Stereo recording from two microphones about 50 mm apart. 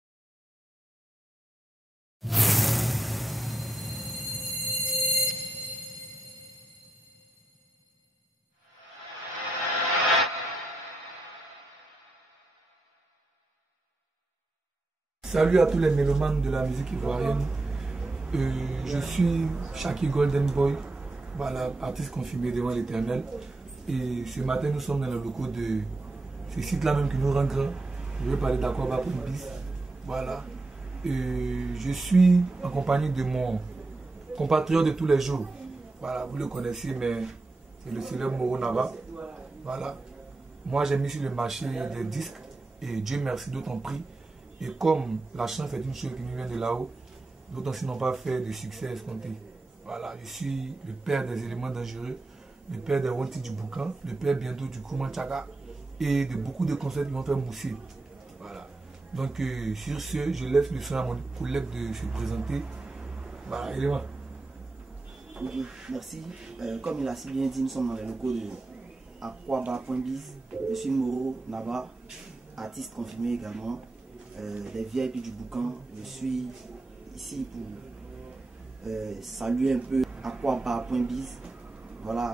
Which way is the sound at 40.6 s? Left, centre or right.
Centre.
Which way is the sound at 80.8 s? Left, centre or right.
Centre.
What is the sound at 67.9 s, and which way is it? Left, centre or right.
Speech, centre.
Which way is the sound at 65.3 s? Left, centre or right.
Centre.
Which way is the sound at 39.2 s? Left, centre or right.
Centre.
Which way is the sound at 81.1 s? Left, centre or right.
Centre.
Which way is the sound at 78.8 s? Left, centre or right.
Centre.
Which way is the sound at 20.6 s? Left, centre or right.
Centre.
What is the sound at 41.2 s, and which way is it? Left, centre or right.
Speech, centre.